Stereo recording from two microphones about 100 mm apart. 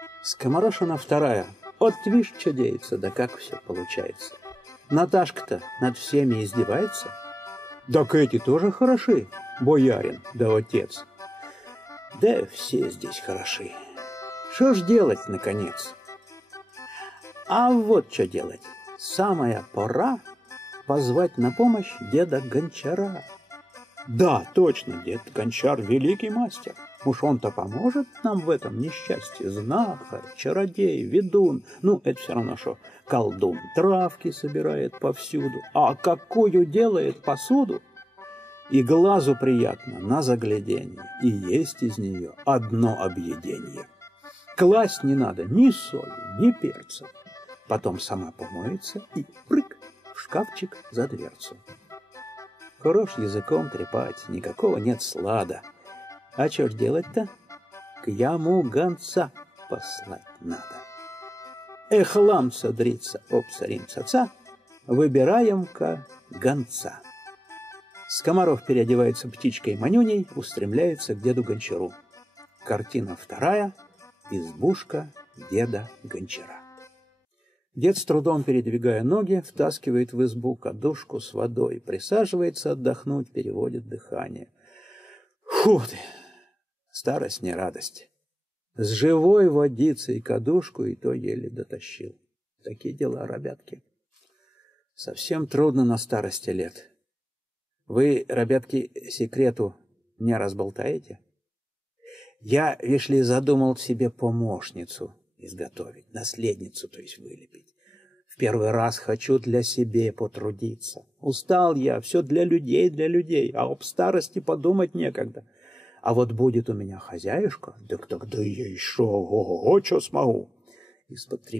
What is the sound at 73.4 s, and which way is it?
Speech, 5° right (ahead or behind).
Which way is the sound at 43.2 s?
25° left (ahead or behind).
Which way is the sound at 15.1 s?
25° left (ahead or behind).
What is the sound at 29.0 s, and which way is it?
Speech, 25° left (ahead or behind).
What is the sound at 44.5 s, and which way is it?
Speech, 10° right (ahead or behind).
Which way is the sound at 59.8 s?
30° left (ahead or behind).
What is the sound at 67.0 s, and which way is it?
Music, 30° left (ahead or behind).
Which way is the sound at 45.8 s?
30° left (ahead or behind).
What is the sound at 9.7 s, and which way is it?
Speech, 10° right (ahead or behind).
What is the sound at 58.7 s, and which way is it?
Speech, 10° right (ahead or behind).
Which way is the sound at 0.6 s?
5° right (ahead or behind).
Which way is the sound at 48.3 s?
25° left (ahead or behind).